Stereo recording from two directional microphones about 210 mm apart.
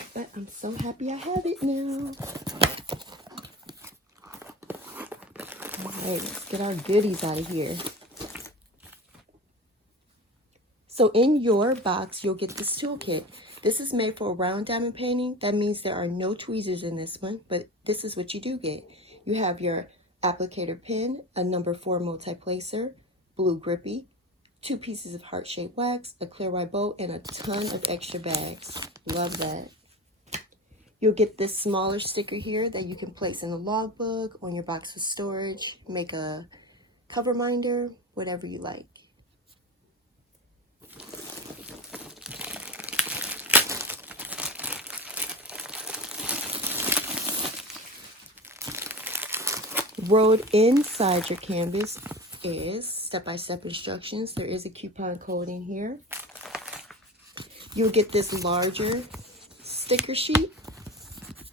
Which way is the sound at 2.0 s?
15° right (ahead or behind).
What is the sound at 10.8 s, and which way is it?
Speech, 30° right (ahead or behind).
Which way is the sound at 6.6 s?
30° right (ahead or behind).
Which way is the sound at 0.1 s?
40° right (ahead or behind).